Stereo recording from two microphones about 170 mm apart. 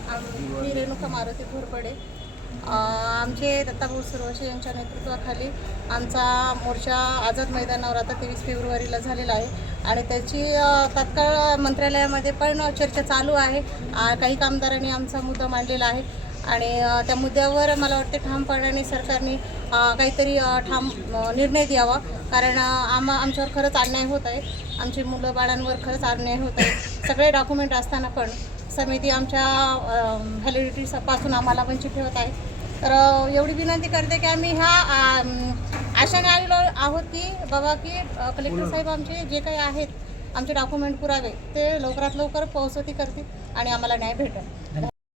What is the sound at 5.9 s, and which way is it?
Speech, 30° right (ahead or behind).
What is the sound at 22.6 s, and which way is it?
A woman's voice, 30° right (ahead or behind).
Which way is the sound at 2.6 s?
30° right (ahead or behind).